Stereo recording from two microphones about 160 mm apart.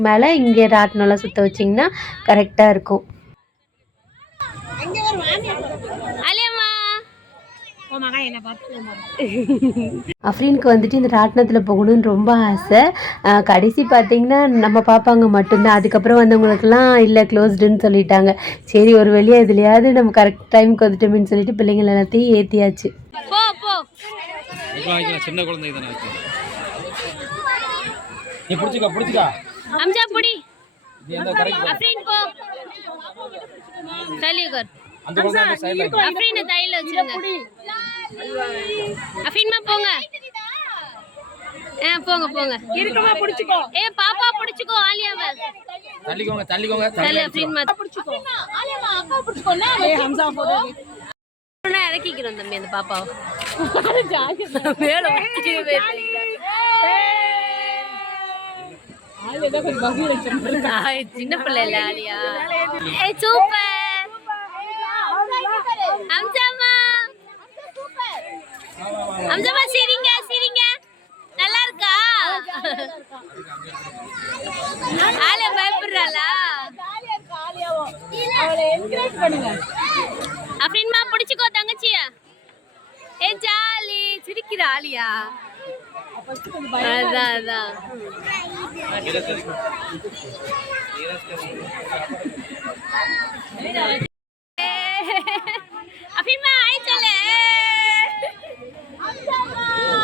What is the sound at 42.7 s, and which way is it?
Speech, 70° left (ahead or behind).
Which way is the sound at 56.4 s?
25° left (ahead or behind).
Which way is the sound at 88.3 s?
70° right (ahead or behind).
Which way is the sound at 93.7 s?
90° right.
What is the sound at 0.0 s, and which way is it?
A woman's voice, 5° left (ahead or behind).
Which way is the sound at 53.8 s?
35° left (ahead or behind).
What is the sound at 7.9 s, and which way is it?
Speech, 60° left (ahead or behind).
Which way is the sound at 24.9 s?
60° right (ahead or behind).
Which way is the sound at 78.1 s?
90° right.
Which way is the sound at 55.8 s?
50° left (ahead or behind).